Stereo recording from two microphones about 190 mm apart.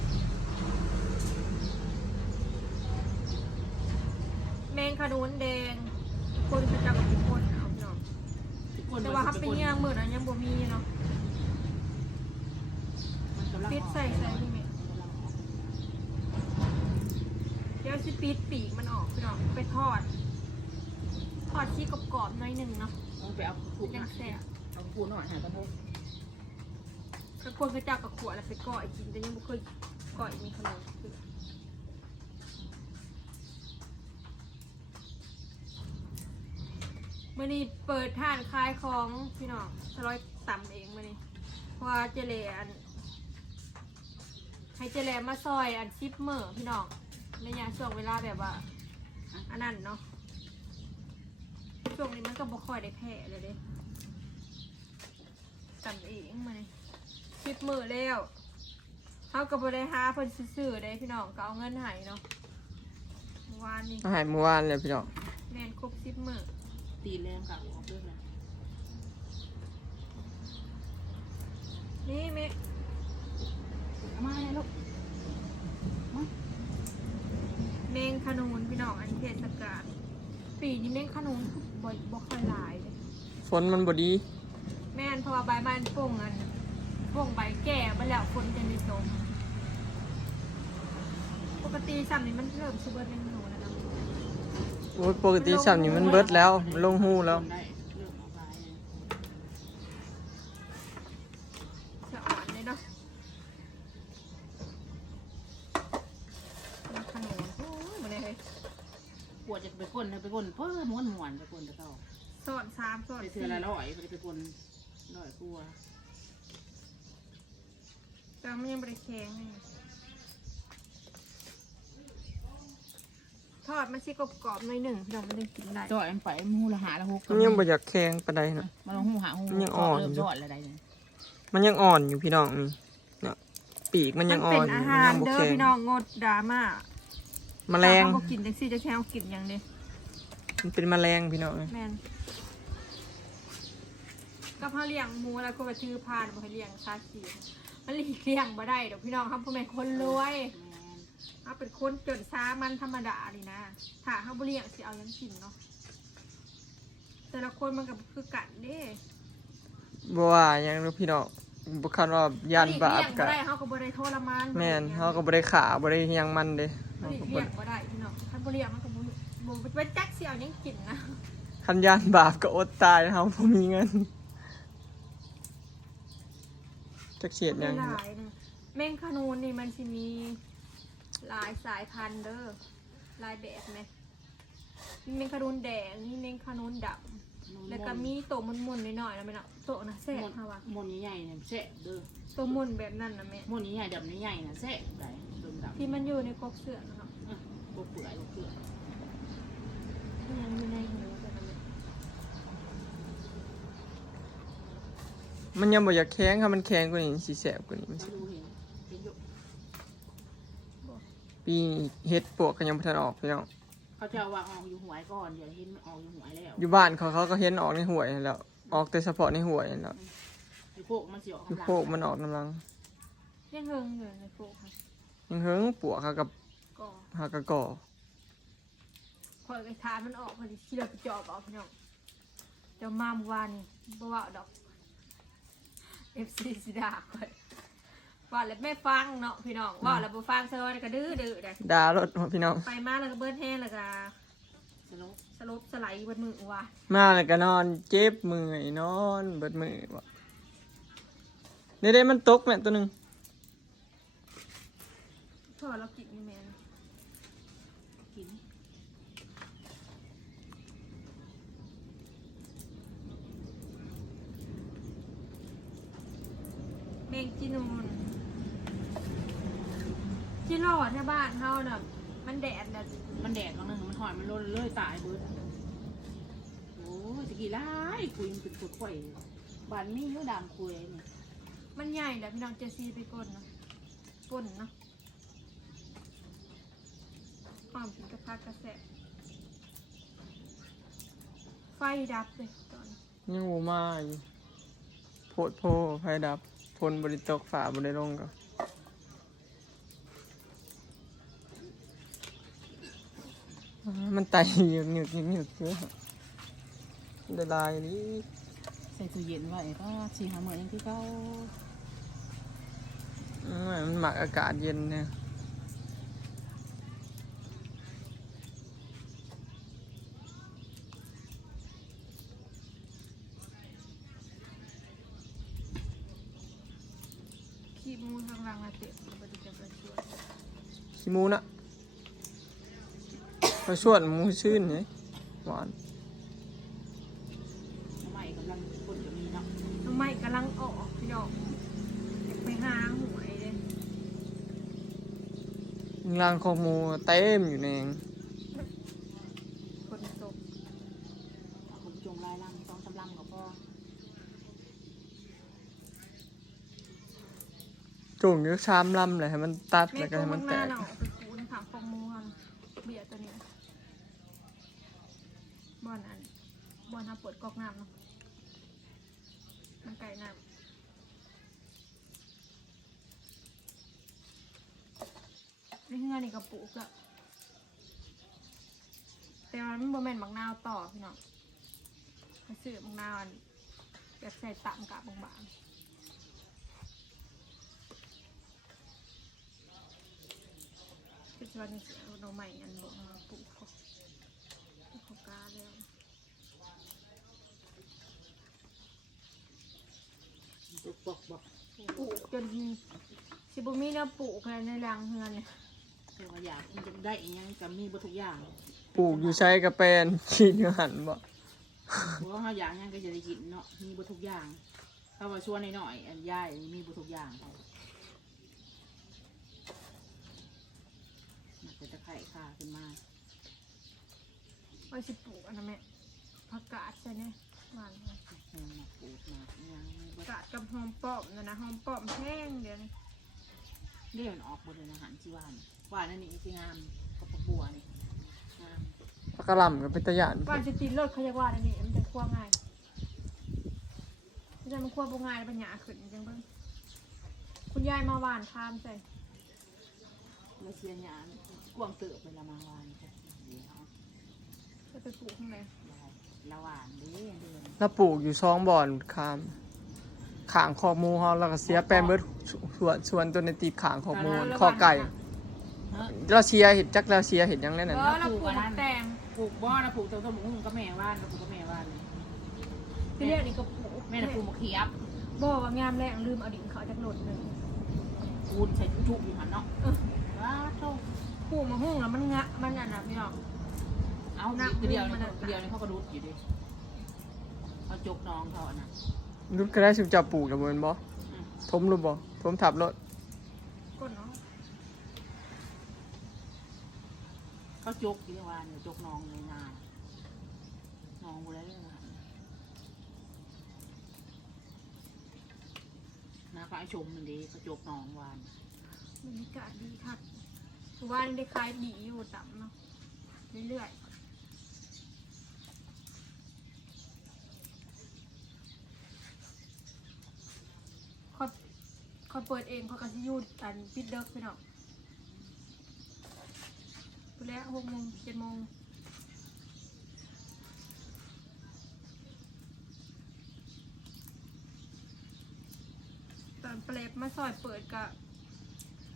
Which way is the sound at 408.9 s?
20° right (ahead or behind).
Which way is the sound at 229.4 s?
Centre (ahead or behind).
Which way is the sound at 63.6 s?
5° right (ahead or behind).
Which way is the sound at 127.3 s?
15° right (ahead or behind).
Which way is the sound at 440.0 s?
20° right (ahead or behind).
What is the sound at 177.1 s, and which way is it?
Speech, 20° right (ahead or behind).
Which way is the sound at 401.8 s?
5° right (ahead or behind).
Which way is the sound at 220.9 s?
5° right (ahead or behind).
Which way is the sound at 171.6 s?
15° right (ahead or behind).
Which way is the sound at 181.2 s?
Centre (ahead or behind).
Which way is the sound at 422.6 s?
Centre (ahead or behind).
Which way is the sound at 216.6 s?
15° right (ahead or behind).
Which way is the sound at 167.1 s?
5° right (ahead or behind).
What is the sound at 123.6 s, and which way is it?
Speech, centre (ahead or behind).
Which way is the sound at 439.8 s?
5° right (ahead or behind).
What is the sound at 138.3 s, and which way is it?
Speech, centre (ahead or behind).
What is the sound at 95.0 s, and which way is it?
Speech, 15° right (ahead or behind).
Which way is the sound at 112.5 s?
Centre (ahead or behind).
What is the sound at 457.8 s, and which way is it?
A woman's voice, 15° right (ahead or behind).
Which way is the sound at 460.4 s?
15° right (ahead or behind).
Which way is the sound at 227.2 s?
15° right (ahead or behind).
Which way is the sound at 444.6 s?
Centre (ahead or behind).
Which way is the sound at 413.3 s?
Centre (ahead or behind).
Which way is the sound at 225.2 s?
15° right (ahead or behind).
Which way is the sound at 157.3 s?
5° right (ahead or behind).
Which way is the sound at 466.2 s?
15° right (ahead or behind).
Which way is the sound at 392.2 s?
5° right (ahead or behind).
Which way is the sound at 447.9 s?
5° right (ahead or behind).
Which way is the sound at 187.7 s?
5° right (ahead or behind).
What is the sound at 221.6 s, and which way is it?
Speech, 15° right (ahead or behind).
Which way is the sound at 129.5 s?
15° right (ahead or behind).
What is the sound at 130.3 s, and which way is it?
Speech, 35° right (ahead or behind).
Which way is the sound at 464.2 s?
5° right (ahead or behind).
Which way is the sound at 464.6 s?
15° right (ahead or behind).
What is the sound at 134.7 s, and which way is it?
Speech, centre (ahead or behind).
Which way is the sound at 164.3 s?
Centre (ahead or behind).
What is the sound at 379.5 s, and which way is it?
Speech, 5° right (ahead or behind).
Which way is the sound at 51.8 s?
Centre (ahead or behind).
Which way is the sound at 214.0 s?
5° right (ahead or behind).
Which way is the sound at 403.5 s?
5° right (ahead or behind).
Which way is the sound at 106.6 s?
Centre (ahead or behind).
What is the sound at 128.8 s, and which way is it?
Speech, 35° right (ahead or behind).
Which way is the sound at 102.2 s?
Centre (ahead or behind).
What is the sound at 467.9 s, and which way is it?
Speech, centre (ahead or behind).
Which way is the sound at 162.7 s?
10° right (ahead or behind).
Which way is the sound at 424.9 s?
5° right (ahead or behind).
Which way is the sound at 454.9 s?
5° right (ahead or behind).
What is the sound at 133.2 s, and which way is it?
Wild animals, 15° right (ahead or behind).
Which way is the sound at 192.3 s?
5° right (ahead or behind).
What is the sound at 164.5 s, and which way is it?
Speech, 15° right (ahead or behind).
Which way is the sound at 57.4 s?
Centre (ahead or behind).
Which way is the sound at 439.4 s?
20° right (ahead or behind).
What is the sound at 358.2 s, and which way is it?
A woman's voice, 15° right (ahead or behind).